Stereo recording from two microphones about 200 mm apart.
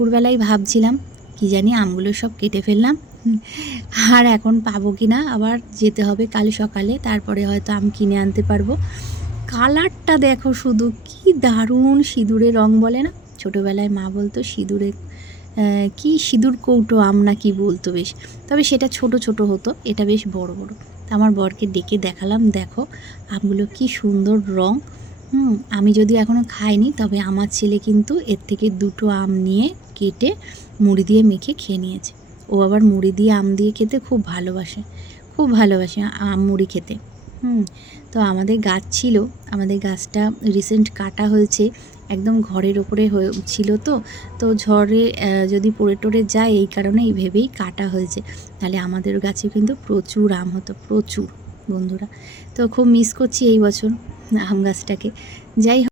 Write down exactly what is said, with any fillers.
দুপুরবেলায় ভাবছিলাম কি জানি আমগুলো সব কেটে ফেললাম, আর এখন পাবো কি না, আবার যেতে হবে কাল সকালে, তারপরে হয়তো আম কিনে আনতে পারবো। কালারটা দেখো শুধু কি দারুণ, সিঁদুরের রং বলে না, ছোটোবেলায় মা বলতো সিঁদুরে কি সিঁদুর কৌটো আম না কি বলতো বেশ, তবে সেটা ছোট ছোট হতো, এটা বেশ বড় বড়। আমার বরকে ডেকে দেখালাম, দেখো আমগুলো কি সুন্দর রং। হুম আমি যদি এখনও খাইনি, তবে আমার ছেলে কিন্তু এর থেকে দুটো আম নিয়ে কেটে মুড়ি দিয়ে মেখে খেয়ে নিয়েছে। ও আবার মুড়ি দিয়ে আম দিয়ে খেতে খুব ভালোবাসে, খুব ভালোবাসে আম মুড়ি খেতে। হুম তো আমাদের গাছ ছিল, আমাদের গাছটা রিসেন্ট কাটা হয়েছে, একদম ঘরের ওপরে ছিল তো তো ঝড়ে যদি পড়ে টড়ে যায় এই কারণে এই ভেবেই কাটা হয়েছে, তাহলে আমাদের গাছে কিন্তু প্রচুর আম হতো, প্রচুর বন্ধুরা। তো খুব মিস করছি এই বছর আম গাছটাকে। যাই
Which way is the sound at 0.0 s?
60° right (ahead or behind).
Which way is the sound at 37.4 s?
55° right (ahead or behind).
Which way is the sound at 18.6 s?
60° right (ahead or behind).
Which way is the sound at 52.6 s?
60° right (ahead or behind).